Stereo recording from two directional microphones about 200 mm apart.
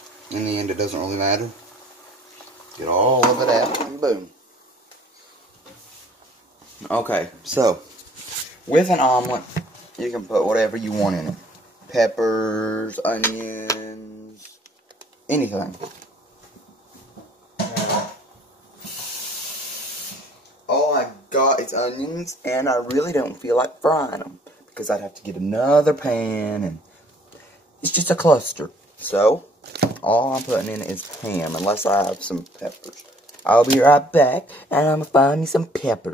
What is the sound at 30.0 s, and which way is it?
Speech, 5° left (ahead or behind).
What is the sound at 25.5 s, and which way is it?
Speech, 5° left (ahead or behind).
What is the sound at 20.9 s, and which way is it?
Speech, 40° left (ahead or behind).